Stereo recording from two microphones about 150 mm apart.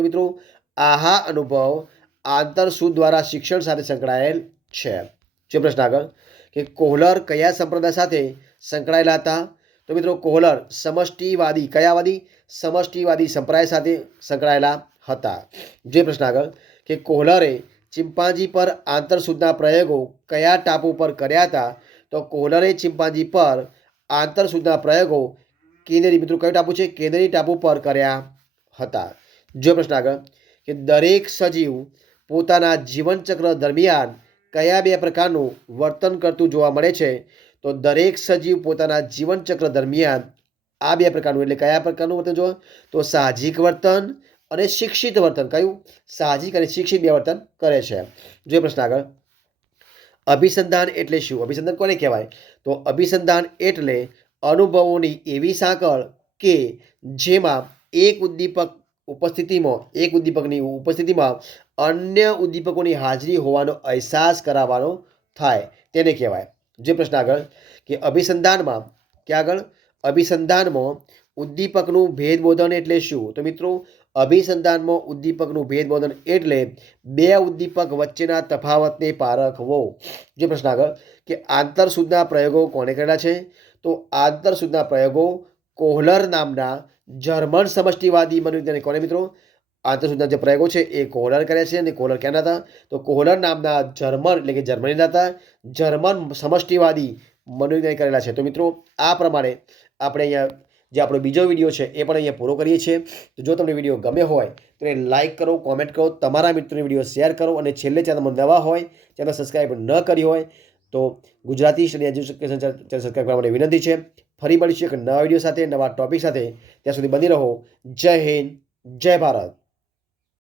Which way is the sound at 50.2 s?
25° right (ahead or behind).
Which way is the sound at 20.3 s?
25° right (ahead or behind).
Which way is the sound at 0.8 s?
30° right (ahead or behind).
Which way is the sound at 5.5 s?
30° right (ahead or behind).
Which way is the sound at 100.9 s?
20° right (ahead or behind).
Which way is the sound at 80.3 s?
20° right (ahead or behind).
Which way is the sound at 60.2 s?
30° right (ahead or behind).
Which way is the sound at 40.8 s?
25° right (ahead or behind).